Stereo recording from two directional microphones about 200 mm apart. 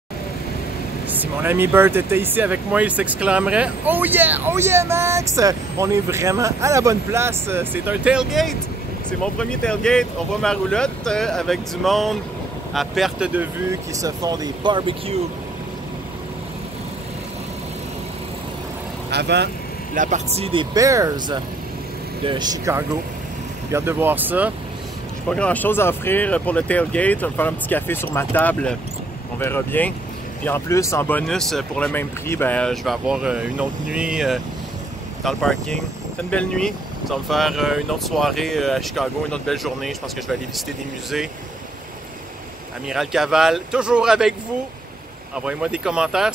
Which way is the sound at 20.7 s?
15° right (ahead or behind).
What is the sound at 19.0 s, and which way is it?
Vehicle, 55° right (ahead or behind).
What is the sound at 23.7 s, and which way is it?
Speech, 10° right (ahead or behind).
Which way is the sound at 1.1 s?
10° right (ahead or behind).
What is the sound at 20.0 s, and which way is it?
Speech, 35° right (ahead or behind).